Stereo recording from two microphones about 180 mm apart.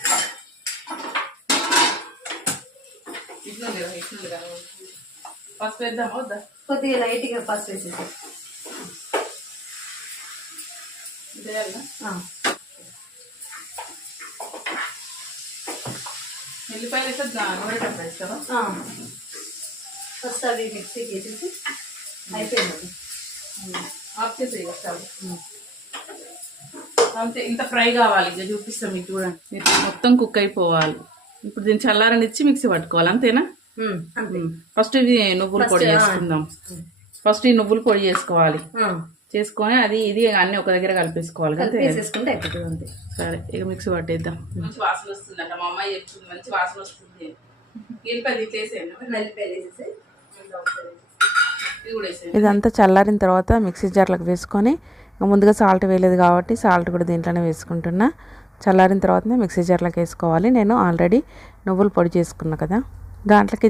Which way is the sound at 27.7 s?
10° right (ahead or behind).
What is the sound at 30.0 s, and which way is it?
A woman's voice, 60° right (ahead or behind).